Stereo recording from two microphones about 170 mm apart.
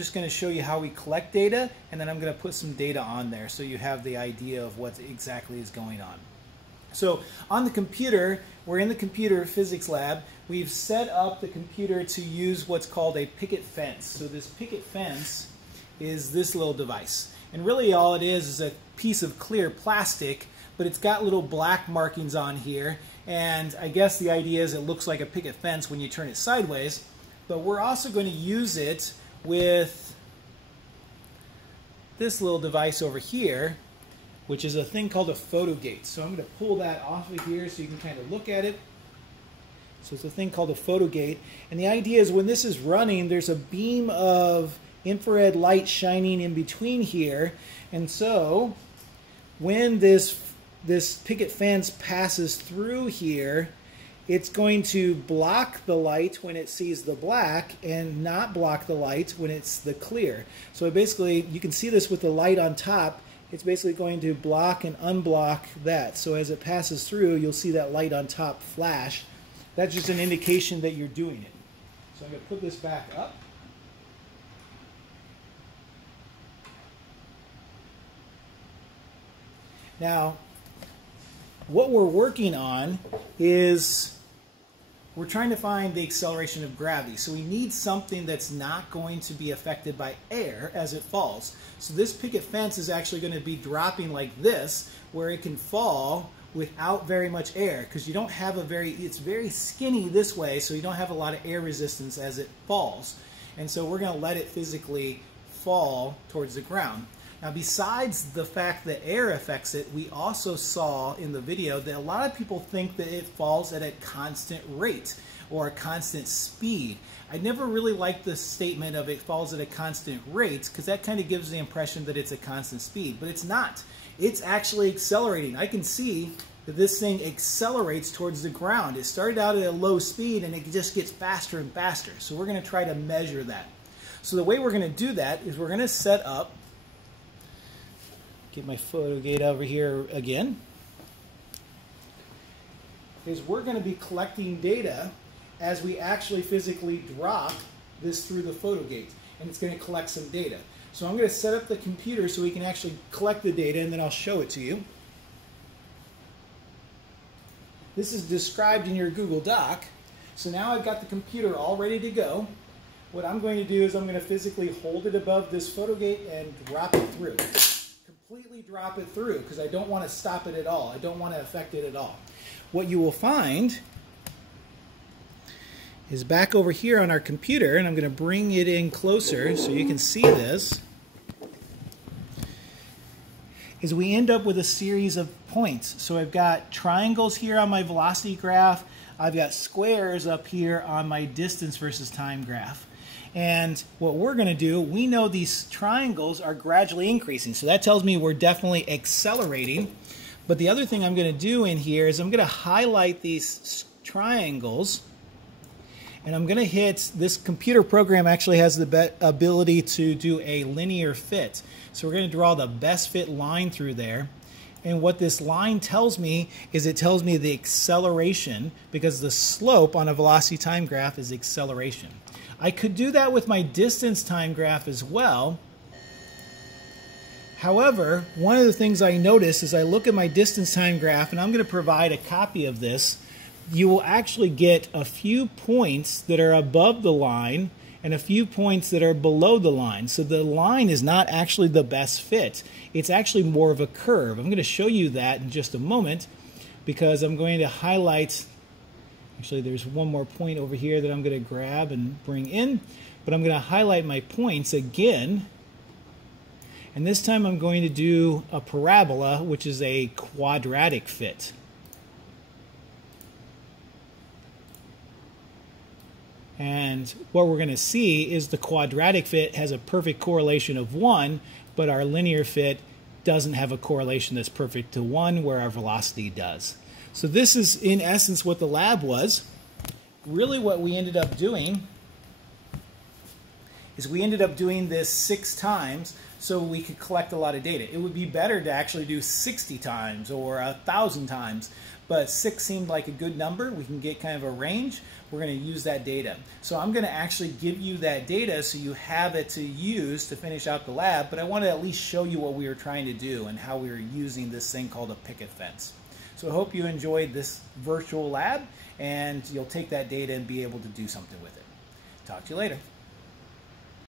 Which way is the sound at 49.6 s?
60° right (ahead or behind).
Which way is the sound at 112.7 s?
20° right (ahead or behind).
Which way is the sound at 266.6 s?
45° right (ahead or behind).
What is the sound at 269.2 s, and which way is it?
Speech, 45° right (ahead or behind).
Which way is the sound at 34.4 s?
40° right (ahead or behind).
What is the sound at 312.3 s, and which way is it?
Speech, 20° right (ahead or behind).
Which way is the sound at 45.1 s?
55° right (ahead or behind).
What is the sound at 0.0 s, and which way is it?
Speech, 15° right (ahead or behind).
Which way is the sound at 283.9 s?
20° right (ahead or behind).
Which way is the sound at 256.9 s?
45° right (ahead or behind).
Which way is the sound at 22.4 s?
20° right (ahead or behind).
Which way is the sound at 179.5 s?
80° right.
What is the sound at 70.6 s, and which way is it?
Speech, 40° right (ahead or behind).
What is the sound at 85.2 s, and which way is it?
Speech, 15° right (ahead or behind).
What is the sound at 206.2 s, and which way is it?
Speech, 60° right (ahead or behind).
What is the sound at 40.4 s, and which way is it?
Speech, 50° right (ahead or behind).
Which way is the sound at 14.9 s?
10° right (ahead or behind).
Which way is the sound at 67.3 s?
55° right (ahead or behind).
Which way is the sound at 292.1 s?
15° right (ahead or behind).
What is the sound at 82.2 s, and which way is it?
Speech, 40° right (ahead or behind).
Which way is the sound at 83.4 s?
15° right (ahead or behind).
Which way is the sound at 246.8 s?
45° right (ahead or behind).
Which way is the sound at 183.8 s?
50° right (ahead or behind).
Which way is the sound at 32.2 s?
20° right (ahead or behind).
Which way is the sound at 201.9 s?
55° right (ahead or behind).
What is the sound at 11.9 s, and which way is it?
Speech, 20° right (ahead or behind).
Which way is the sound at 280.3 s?
35° right (ahead or behind).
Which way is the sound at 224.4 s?
55° right (ahead or behind).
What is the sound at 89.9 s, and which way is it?
Speech, 15° right (ahead or behind).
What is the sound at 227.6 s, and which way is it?
Speech, 55° right (ahead or behind).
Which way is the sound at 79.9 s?
50° right (ahead or behind).